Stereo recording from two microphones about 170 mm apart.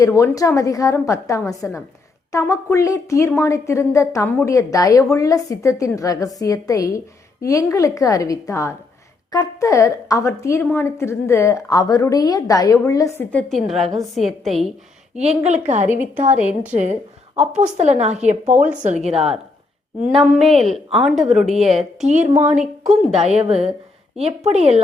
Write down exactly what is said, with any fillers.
ஒன்றாம் அதிகாரம் பத்தாம் வசனம். தமக்குள்ளே தீர்மானித்திருந்த தம்முடைய தயவுள்ள சித்தத்தின் இரகசியத்தை எங்களுக்கு அறிவித்தார். கர்த்தர் அவர் தீர்மானித்திருந்த அவருடைய தயவுள்ள சித்தத்தின் இரகசியத்தை எங்களுக்கு அறிவித்தார் என்று அப்போஸ்தலனாகிய பவுல் சொல்கிறார். நம்மேல் ஆண்டவருடைய தீர்மானிக்கும் தயவு எப்படியெல்லாம்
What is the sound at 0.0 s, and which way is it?
A woman's voice, 20° left (ahead or behind).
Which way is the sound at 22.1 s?
45° right (ahead or behind).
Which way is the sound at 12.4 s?
20° left (ahead or behind).